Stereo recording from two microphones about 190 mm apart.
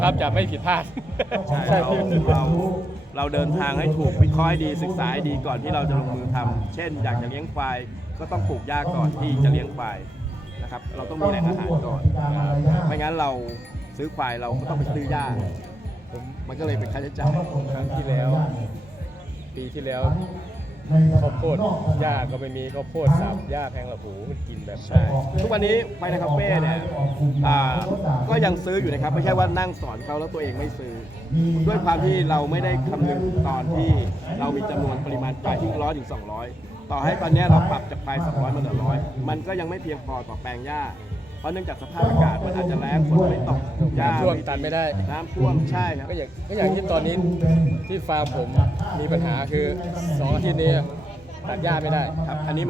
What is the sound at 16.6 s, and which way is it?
A man's voice, 20° left (ahead or behind).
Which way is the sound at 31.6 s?
20° left (ahead or behind).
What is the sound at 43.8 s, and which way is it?
A man's voice, 15° right (ahead or behind).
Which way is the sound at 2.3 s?
15° left (ahead or behind).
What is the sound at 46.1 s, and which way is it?
A man's voice, 15° right (ahead or behind).